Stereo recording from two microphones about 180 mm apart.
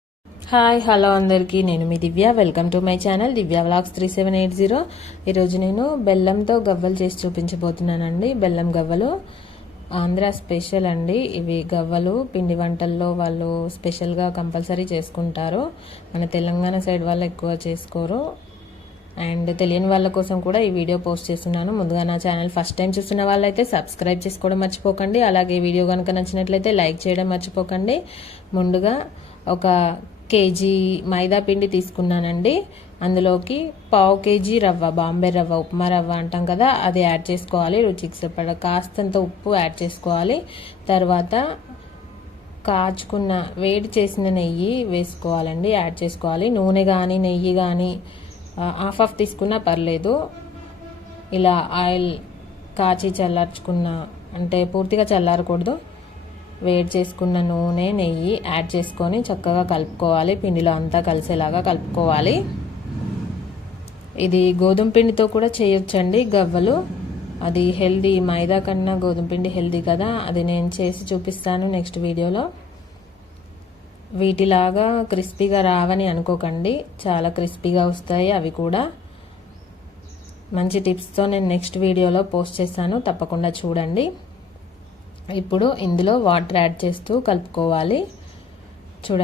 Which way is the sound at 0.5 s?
25° left (ahead or behind).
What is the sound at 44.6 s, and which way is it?
A woman's voice, 30° left (ahead or behind).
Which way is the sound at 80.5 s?
35° left (ahead or behind).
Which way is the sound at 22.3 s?
30° left (ahead or behind).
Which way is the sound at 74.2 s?
30° left (ahead or behind).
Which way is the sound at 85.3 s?
30° left (ahead or behind).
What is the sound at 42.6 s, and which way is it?
Speech, 30° left (ahead or behind).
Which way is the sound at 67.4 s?
30° left (ahead or behind).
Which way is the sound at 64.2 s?
35° left (ahead or behind).